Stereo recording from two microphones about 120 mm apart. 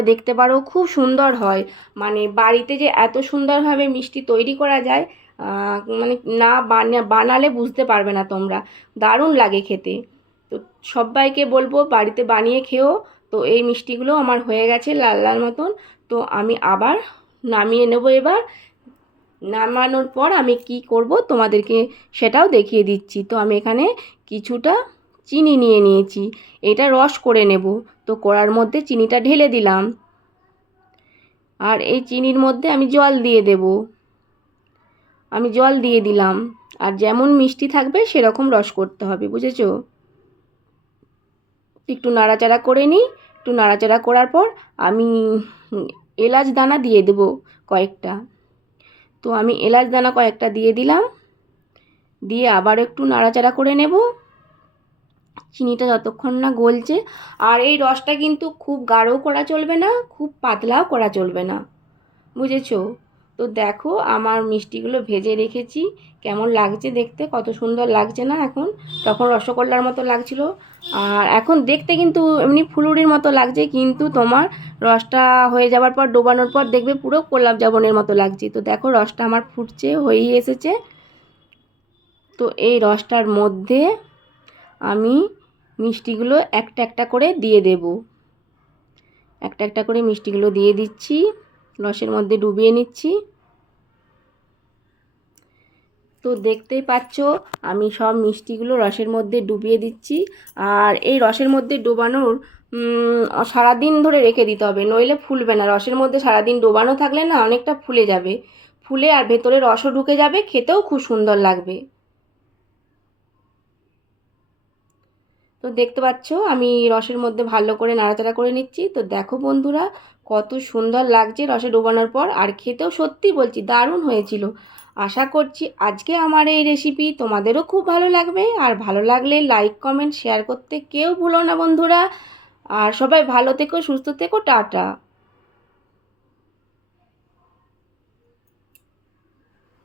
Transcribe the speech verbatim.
দেখতে পারো খুব সুন্দর হয়। মানে বাড়িতে যে এত সুন্দরভাবে মিষ্টি তৈরি করা যায় মানে না বানালে বুঝতে পারবে না তোমরা, দারুণ লাগে খেতে। তো সবাইকে বলবো বাড়িতে বানিয়ে খেও। তো এই মিষ্টিগুলো আমার হয়ে গেছে লাল লাল মতন। তো আমি আবার নামিয়ে নেব। এবার নামানোর পর আমি কি করব তোমাদেরকে সেটাও দেখিয়ে দিচ্ছি। তো আমি এখানে কিছুটা চিনি নিয়ে নিয়েছি, এটা রস করে নেব। তো কড়ার মধ্যে চিনিটা ঢেলে দিলাম, আর এই চিনির মধ্যে আমি জল দিয়ে দেব। আমি জল দিয়ে দিলাম, আর যেমন মিষ্টি থাকবে সেরকম রস করতে হবে, বুঝেছো? একটু নাড়াচাড়া করে নিই। একটু নাড়াচাড়া করার পর আমি এলাচ দানা দিয়ে দেব কয়েকটা। তো আমি এলাচ দানা কয়েকটা দিয়ে দিলাম, দিয়ে আবার একটু নাড়াচাড়া করে নেব চিনিটা যতক্ষণ না গলছে। আর এই রসটা কিন্তু খুব গাঢ়ও করা চলবে না, খুব পাতলাও করা চলবে না, বুঝেছো? তো দেখো আমার মিষ্টিগুলো ভেজে রেখেছি, কেমন লাগছে দেখতে, কত সুন্দর লাগছে না? এখন তখন রসগোল্লার মতো লাগছিল, আর এখন দেখতে কিন্তু এমনি ফুলুরির মতো লাগছে, কিন্তু তোমার রসটা হয়ে যাওয়ার পর ডোবানোর পর দেখবে পুরো গোলাপ জামুনের মতো লাগছে। তো দেখো রসটা আমার ফুটছে, হয়েই এসেছে। তো এই রসটার মধ্যে আমি মিষ্টিগুলো একটা একটা করে দিয়ে দেব। একটা একটা করে মিষ্টিগুলো দিয়ে দিচ্ছি, রসের মধ্যে ডুবিয়ে নিচ্ছি। তো দেখতেই পাচ্ছ আমি সব মিষ্টিগুলো রসের মধ্যে ডুবিয়ে দিচ্ছি। আর এই রসের মধ্যে ডোবানোর সারাদিন ধরে রেখে দিতে হবে, নইলে ফুলবে না। রসের মধ্যে সারাদিন ডোবানো থাকলে না অনেকটা ফুলে যাবে, ফুলে আর ভেতরে রসও ঢুকে যাবে, খেতেও খুব সুন্দর লাগবে। তো দেখতে পাচ্ছ আমি রসের মধ্যে ভালো করে নাড়াচাড়া করে নিচ্ছি। তো দেখো বন্ধুরা কত সুন্দর লাগছে রসে ডোবানোর পর, আর খেতেও সত্যি বলছি দারুণ হয়েছিল। আশা করছি আজকে আমার এই রেসিপি তোমাদেরও খুব ভালো লাগবে, আর ভালো লাগলে লাইক কমেন্ট শেয়ার করতে কেউ ভুলো না বন্ধুরা। আর সবাই ভালো থেকো, সুস্থ থেকো, টাটা।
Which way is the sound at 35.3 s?
35° right (ahead or behind).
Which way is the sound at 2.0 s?
45° right (ahead or behind).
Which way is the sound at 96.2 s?
35° right (ahead or behind).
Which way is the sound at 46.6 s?
30° right (ahead or behind).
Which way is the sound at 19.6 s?
45° right (ahead or behind).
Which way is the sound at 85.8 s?
30° right (ahead or behind).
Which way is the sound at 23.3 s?
35° right (ahead or behind).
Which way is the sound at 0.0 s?
35° right (ahead or behind).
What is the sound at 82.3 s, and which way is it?
Speech, 35° right (ahead or behind).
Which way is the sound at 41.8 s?
35° right (ahead or behind).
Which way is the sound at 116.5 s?
35° right (ahead or behind).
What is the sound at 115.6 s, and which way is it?
A woman's voice, 40° right (ahead or behind).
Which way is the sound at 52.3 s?
35° right (ahead or behind).